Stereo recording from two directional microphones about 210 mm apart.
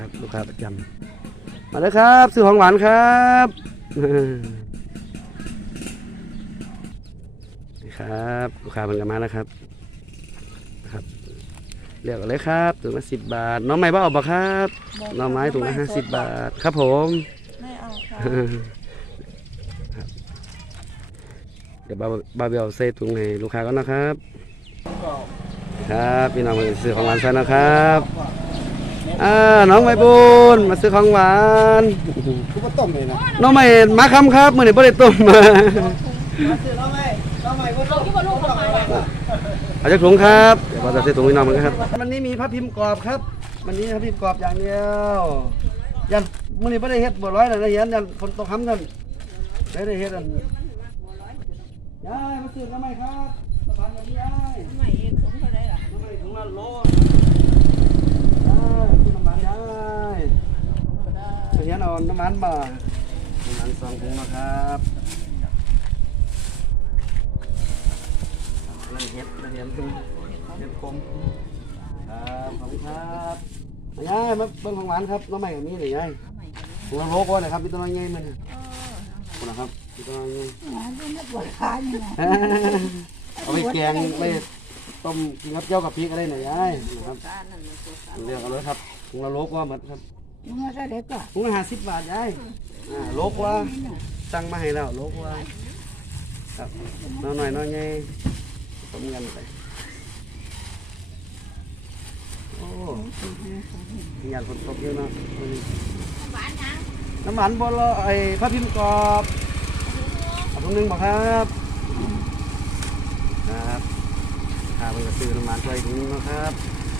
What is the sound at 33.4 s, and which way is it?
Speech, centre (ahead or behind).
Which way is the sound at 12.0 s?
5° right (ahead or behind).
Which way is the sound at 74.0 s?
20° left (ahead or behind).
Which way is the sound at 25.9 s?
Centre (ahead or behind).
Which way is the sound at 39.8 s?
5° right (ahead or behind).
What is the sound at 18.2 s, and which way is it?
Speech, 5° right (ahead or behind).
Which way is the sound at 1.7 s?
15° right (ahead or behind).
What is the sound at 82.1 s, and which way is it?
Speech, 25° left (ahead or behind).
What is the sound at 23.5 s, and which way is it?
Speech, 5° right (ahead or behind).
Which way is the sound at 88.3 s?
10° left (ahead or behind).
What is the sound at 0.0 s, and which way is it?
Music, 15° right (ahead or behind).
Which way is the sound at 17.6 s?
5° right (ahead or behind).